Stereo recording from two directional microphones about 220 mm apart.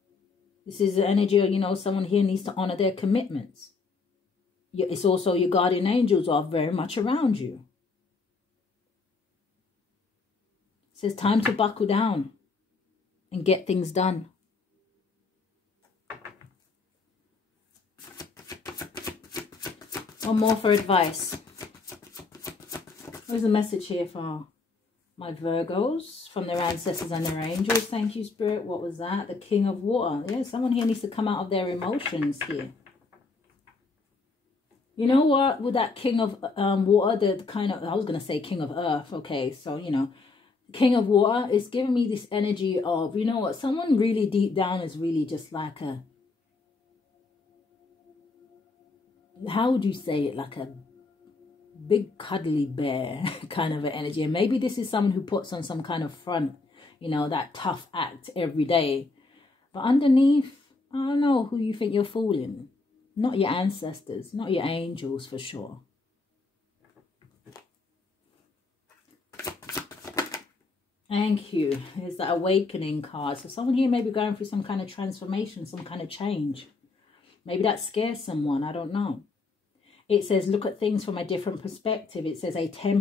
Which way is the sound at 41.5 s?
20° left (ahead or behind).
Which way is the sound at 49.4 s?
25° left (ahead or behind).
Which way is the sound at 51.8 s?
20° left (ahead or behind).